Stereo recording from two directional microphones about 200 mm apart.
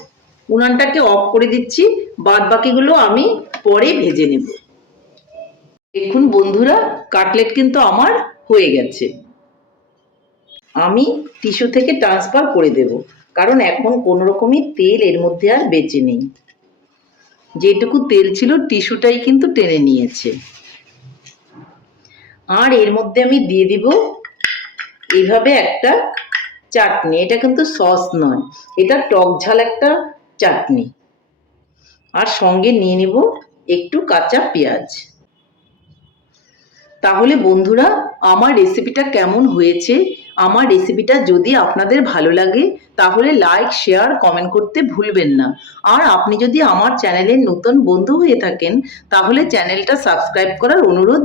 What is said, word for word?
উনানটাকে of করে দিচ্ছি, বাদ বাকিগুলো আমি পরে ভেজে নেব। দেখুন বন্ধুরা, কাটলেট কিন্তু আমার হয়ে গেছে। আমি টিস্যু থেকে ট্রান্সফার করে দেব, কারণ এখন কোনো রকমের তেল এর মধ্যে আর বেঁচে নেই। যেটুকু তেল ছিল টিস্যুটাই কিন্তু টেনে নিয়েছে। আর এর মধ্যে আমি দিয়ে দিব এইভাবে একটা চাটনি। এটা কিন্তু সস নয়, এটা টক ঝাল একটা চাটনি। আর সঙ্গে নিয়ে নেব একটু কাঁচা পেঁয়াজ। তাহলে বন্ধুরা, আমার রেসিপিটা কেমন হয়েছে? আমার রেসিপিটা যদি আপনাদের ভালো লাগে তাহলে লাইক, শেয়ার, কমেন্ট করতে ভুলবেন না। আর আপনি যদি আমার চ্যানেলের নতুন বন্ধু হয়ে থাকেন তাহলে চ্যানেলটা সাবস্ক্রাইব করার অনুরোধ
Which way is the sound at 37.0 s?
50° left (ahead or behind).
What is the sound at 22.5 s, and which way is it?
Speech, 50° left (ahead or behind).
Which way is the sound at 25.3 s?
45° left (ahead or behind).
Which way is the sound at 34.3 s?
50° left (ahead or behind).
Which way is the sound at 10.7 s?
45° left (ahead or behind).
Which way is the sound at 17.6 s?
50° left (ahead or behind).